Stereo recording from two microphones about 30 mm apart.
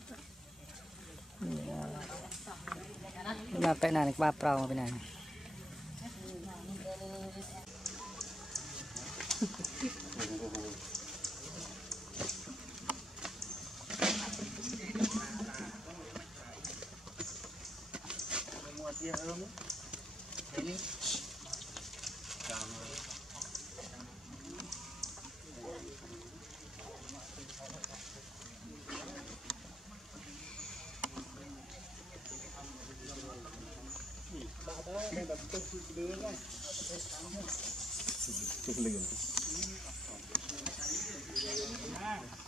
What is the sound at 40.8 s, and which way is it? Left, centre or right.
Mouse, centre.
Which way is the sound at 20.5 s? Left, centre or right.
Centre.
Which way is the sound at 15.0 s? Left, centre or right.
Centre.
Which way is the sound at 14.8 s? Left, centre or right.
Right.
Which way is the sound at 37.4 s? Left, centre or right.
Left.